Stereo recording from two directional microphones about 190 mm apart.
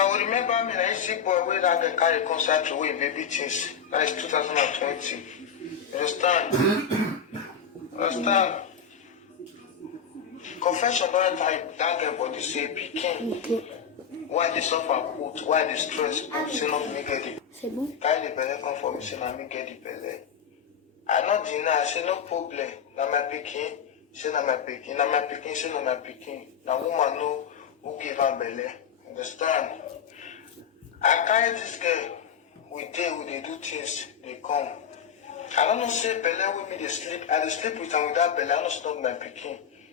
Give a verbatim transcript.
I remember me, I see boy where that they carry concert away, baby things. That is two thousand twenty. Understand? Understand? Confession about that that guy body say Peking. Why they suffer put, why they stress put, say not me get the c'est bon. Carry the belly come for me, say not me get the belly. I not deny, say no problem. Na my Peking, say na my Peking, na my Peking, say na my Peking. Na woman know who give her belly. Understand? I carry this girl. We day we they do things, they come. I don't know say belly with me they sleep. I they sleep with her without belly. I don't stop my Peking.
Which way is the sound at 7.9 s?
40° left (ahead or behind).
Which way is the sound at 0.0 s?
40° left (ahead or behind).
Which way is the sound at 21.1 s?
40° left (ahead or behind).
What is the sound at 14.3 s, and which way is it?
Speech, 35° left (ahead or behind).